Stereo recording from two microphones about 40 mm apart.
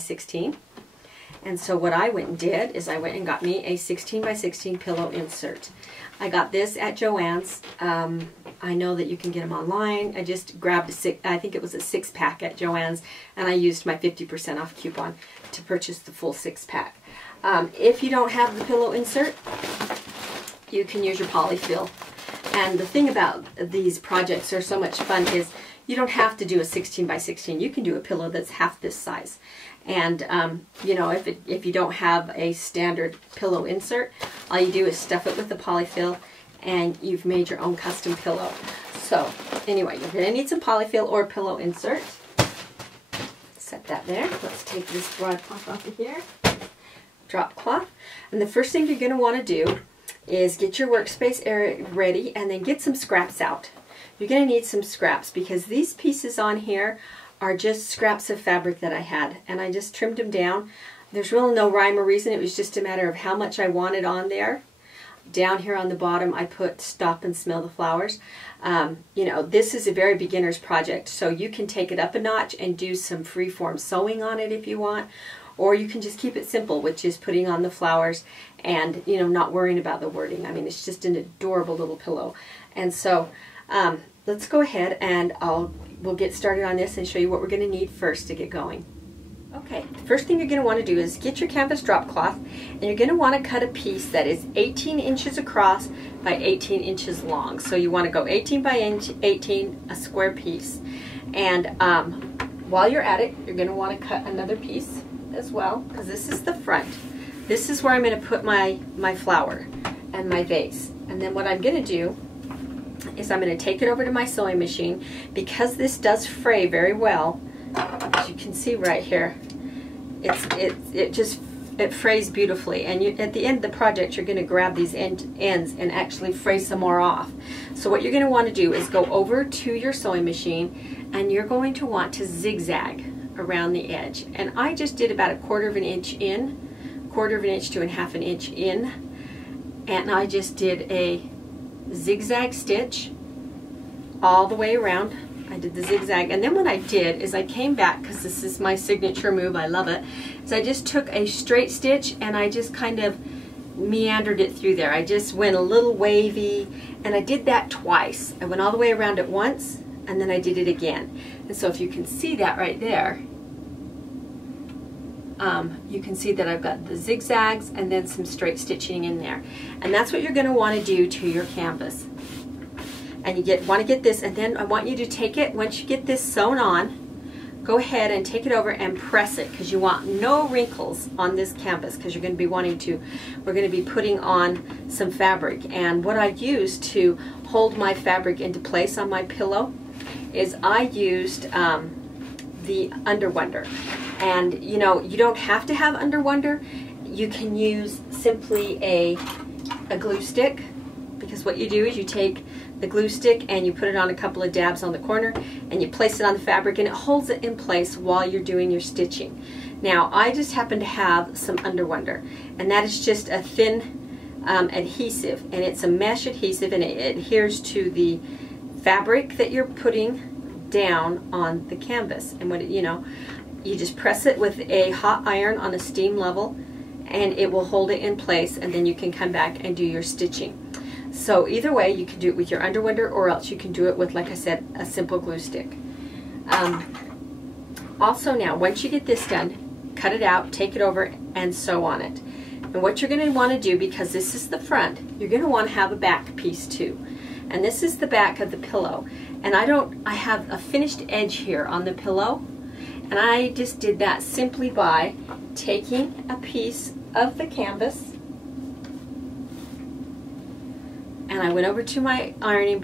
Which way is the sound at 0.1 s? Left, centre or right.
Centre.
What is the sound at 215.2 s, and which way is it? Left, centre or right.
A woman's voice, centre.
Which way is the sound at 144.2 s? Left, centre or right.
Centre.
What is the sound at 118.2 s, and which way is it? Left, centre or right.
Speech, centre.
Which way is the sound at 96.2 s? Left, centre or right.
Centre.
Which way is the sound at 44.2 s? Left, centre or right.
Left.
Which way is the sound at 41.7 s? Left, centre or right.
Centre.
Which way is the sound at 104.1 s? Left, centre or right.
Left.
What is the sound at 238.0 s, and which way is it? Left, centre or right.
A woman's voice, centre.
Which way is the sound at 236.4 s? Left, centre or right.
Centre.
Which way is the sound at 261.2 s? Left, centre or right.
Centre.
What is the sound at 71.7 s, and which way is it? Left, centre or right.
Speech, centre.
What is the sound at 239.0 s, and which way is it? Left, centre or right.
A woman's voice, centre.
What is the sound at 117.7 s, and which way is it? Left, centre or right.
Dishes, centre.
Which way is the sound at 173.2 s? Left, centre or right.
Centre.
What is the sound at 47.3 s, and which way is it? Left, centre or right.
Speech, centre.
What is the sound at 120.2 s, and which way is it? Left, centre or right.
Speech, centre.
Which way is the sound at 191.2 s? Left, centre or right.
Centre.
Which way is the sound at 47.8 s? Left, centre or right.
Centre.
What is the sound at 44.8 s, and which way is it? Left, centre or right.
Speech, centre.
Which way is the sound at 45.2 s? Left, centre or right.
Centre.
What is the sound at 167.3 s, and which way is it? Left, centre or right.
A woman's voice, centre.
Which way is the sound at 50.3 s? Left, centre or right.
Centre.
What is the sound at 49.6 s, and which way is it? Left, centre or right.
Speech, centre.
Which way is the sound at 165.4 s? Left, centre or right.
Centre.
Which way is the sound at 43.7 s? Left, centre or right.
Centre.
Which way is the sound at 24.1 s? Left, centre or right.
Centre.